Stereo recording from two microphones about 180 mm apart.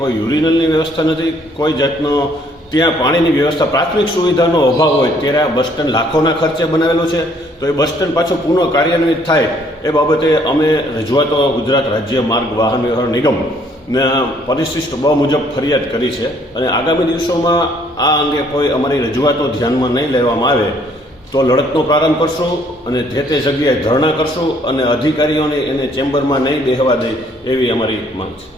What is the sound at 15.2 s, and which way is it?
A man's voice, 20° left (ahead or behind).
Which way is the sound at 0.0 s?
25° left (ahead or behind).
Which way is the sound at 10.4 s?
20° left (ahead or behind).